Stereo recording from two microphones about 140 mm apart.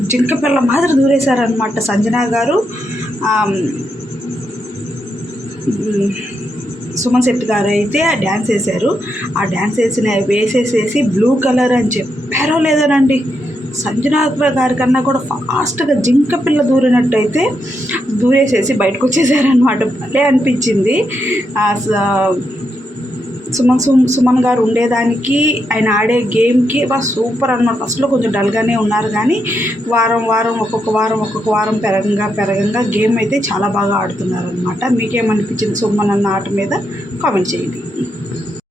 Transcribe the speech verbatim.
జింకపిల్ల మాదిరి దూరేశారనమాట సంజన గారు, సుమన్ శెట్టి గారు అయితే డ్యాన్స్ వేశారు. ఆ డ్యాన్స్ వేసిన వేసేసేసి బ్లూ కలర్ అని చెప్పారో లేదోనండి, సంజన గారి కన్నా కూడా ఫాస్ట్గా జింక పిల్ల దూరినట్టయితే దూరేసేసి బయటకు వచ్చేసారనమాట. భలే అనిపించింది. సుమన్ సుమన్ గారు ఉండేదానికి ఆయన ఆడే గేమ్కి బా సూపర్ అన్నమాట. ఫస్ట్లో కొంచెం డల్గానే ఉన్నారు కానీ వారం వారం ఒక్కొక్క వారం ఒక్కొక్క వారం పెరగంగా పెరగంగా గేమ్ అయితే చాలా బాగా ఆడుతున్నారనమాట. మీకేమనిపించింది సుమన్ అన్న ఆట మీద కామెంట్ చేయండి.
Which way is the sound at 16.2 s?
15° right (ahead or behind).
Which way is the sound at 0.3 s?
10° right (ahead or behind).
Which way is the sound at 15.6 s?
55° right (ahead or behind).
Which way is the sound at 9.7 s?
5° right (ahead or behind).